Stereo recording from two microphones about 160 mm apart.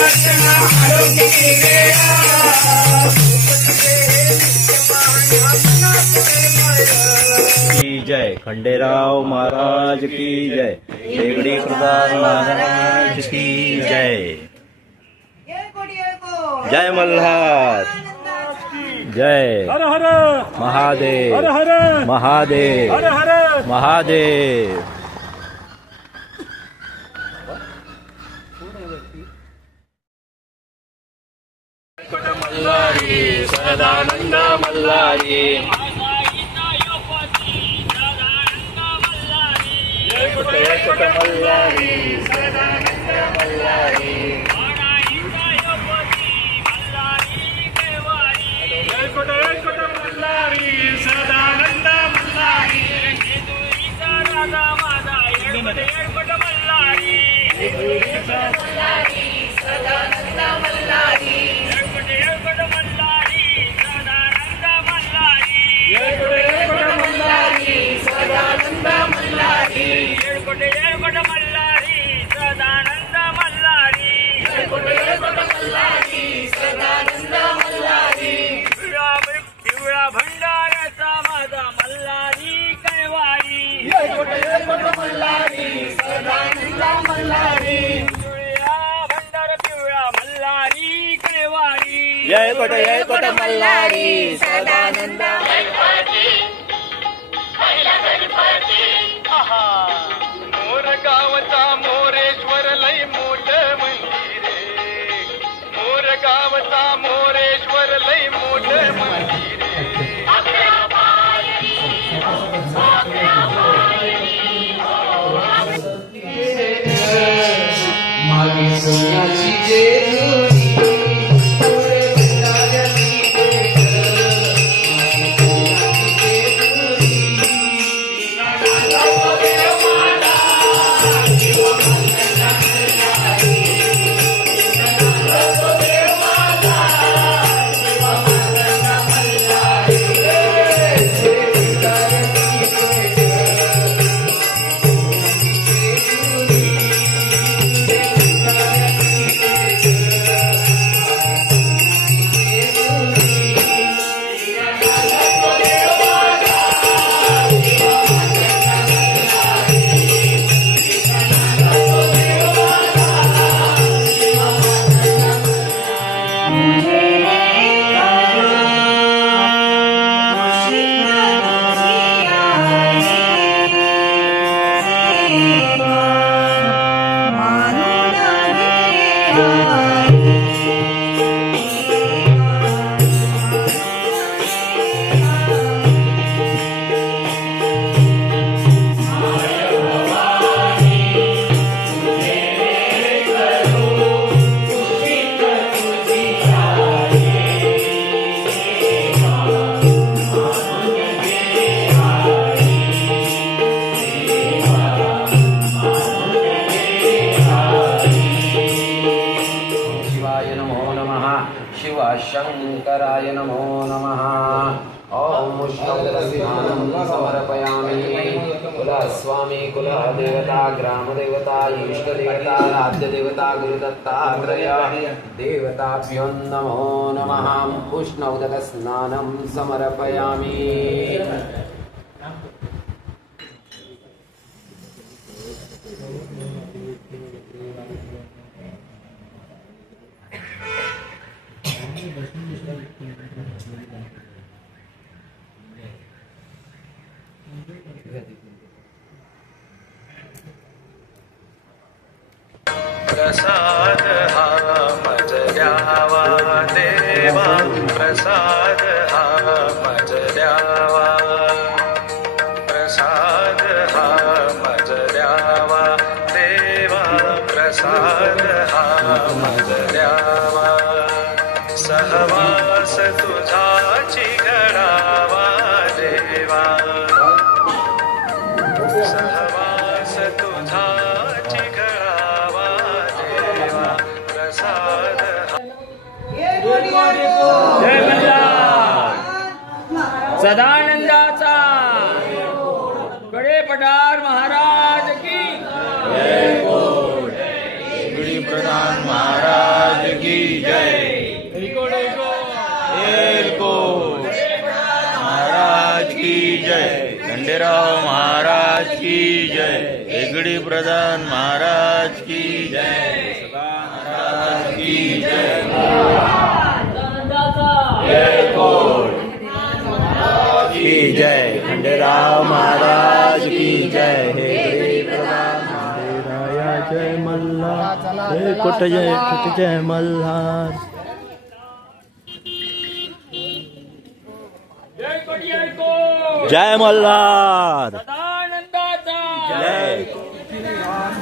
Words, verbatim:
जय खंडेराव महाराज की जय, रेगड़ी प्रधान महाराज की जय, जय मल्हार, जय हर हर महादेव, हर हर महादेव, हर हर Mahadev. Malhari Sadanand Malhari, coat Malhari Sadanand Malhari, coat coat Malhari Sadanand Malhari, Radha माता coat Malhari Sadanand Malhari, coat Malhari Sadanand Malhari, coat Malhari Sadanand Malhari, coat coat Malhari Sadanand Malhari, coat coat Malhari Sadanand Malhari, पिवळा भंडाऱ्याचा माझा मल्हारी कैवारी, कोट कोट मल्हारी सदानंद मल्हारी, भंडार पिवळा मल्हारी कैवारी, जय कोट जय कोट मल्हारी सदानंद गणपती, मोर गावचा मोरेश्वर लय मोठ मंदिरे, मोर गावचा मोरेश्वर लय मोठ मंदिरे, अकरा पायरी अकरा पायरी मागे सोन्याची जेजुरी, शंकराय नमो नमः। ओम पुष्पं समर्पयामि। कुलस्वामी कुलदेवता ग्रामदेवता इष्टदेवता राज्यदेवता गुरुदत्तात्रेय देवताभ्यो नमो नमः। उष्णोदकस्नानं समर्पयामि। प्रसाद हा मज द्यावा देवा, प्रसाद हा मज द्यावा, प्रसाद हा मज द्यावा देवा, प्रसाद हा मज द्यावा। सहवास तुझाची घडावा देवा, सहवास तुझाची घडावा देवा, प्रसाद जय मल्हार सदानंदाचा कडे पठार महाराज की जय बोल, गडी प्रधान महाराज की जय, महाराज की जय, खंडेराव महाराज की जय, हेगड़ी प्रधान महाराज की जय, महाराज की जय, जय कोट की जय, खंडेराव महाराज की जय, हेगड़ी प्रधान महाराज जय मल्हार, कोट जय कोट जय मल्हार। जय मल्हार सदानंदाचा जय।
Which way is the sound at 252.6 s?
60° left (ahead or behind).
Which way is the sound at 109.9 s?
65° left (ahead or behind).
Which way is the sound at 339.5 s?
10° right (ahead or behind).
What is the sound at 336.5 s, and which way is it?
Speech, centre (ahead or behind).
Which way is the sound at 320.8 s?
20° left (ahead or behind).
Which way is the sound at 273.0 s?
60° left (ahead or behind).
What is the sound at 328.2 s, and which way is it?
Music, 5° right (ahead or behind).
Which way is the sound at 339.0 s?
35° right (ahead or behind).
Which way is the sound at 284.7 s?
60° left (ahead or behind).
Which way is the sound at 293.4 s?
90° left.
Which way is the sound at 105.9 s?
65° left (ahead or behind).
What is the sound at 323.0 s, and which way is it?
Chant, 30° left (ahead or behind).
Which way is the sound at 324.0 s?
25° left (ahead or behind).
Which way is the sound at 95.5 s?
60° left (ahead or behind).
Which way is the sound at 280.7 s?
60° left (ahead or behind).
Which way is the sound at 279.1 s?
60° left (ahead or behind).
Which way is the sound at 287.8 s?
85° left.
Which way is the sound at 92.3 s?
10° left (ahead or behind).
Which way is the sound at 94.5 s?
10° right (ahead or behind).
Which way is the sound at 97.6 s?
60° left (ahead or behind).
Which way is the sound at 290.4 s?
85° left.